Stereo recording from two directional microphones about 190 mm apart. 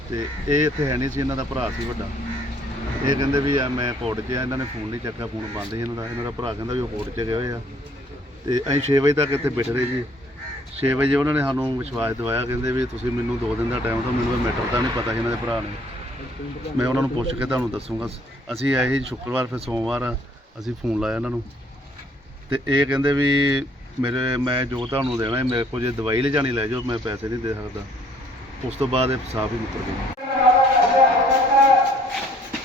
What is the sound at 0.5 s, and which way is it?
Speech, 20° right (ahead or behind).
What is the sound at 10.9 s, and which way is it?
Speech, 10° right (ahead or behind).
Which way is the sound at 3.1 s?
25° right (ahead or behind).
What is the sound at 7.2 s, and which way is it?
Speech, 25° right (ahead or behind).